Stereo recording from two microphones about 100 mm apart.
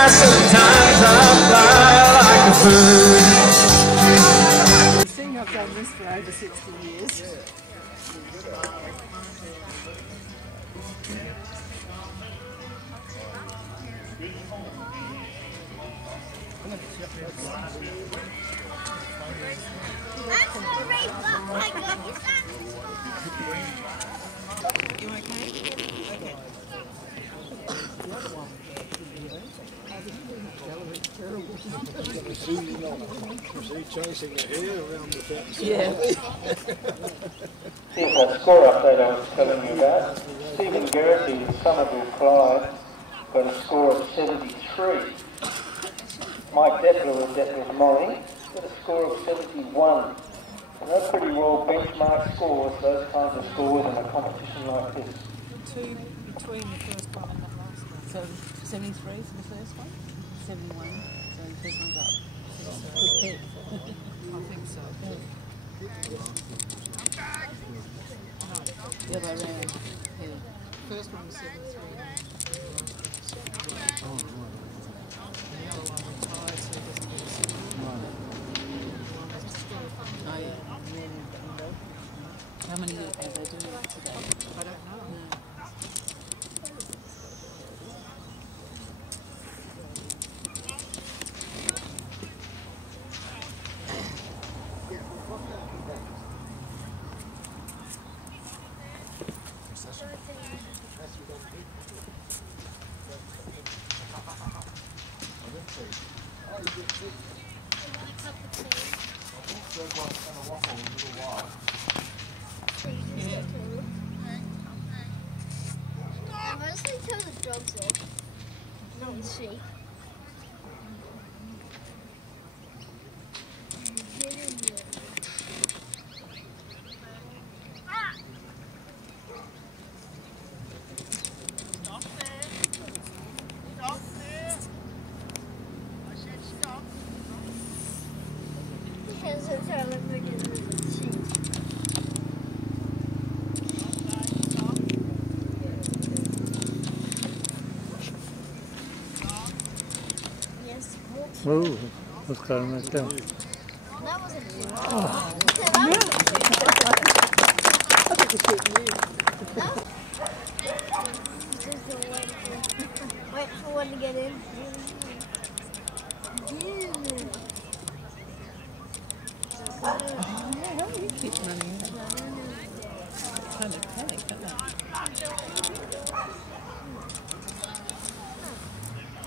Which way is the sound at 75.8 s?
45° right (ahead or behind).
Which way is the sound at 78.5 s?
25° left (ahead or behind).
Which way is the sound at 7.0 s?
20° right (ahead or behind).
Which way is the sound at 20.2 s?
25° right (ahead or behind).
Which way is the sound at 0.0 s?
5° right (ahead or behind).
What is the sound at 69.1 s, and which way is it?
Speech, 50° right (ahead or behind).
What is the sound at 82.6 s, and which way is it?
Speech, 45° right (ahead or behind).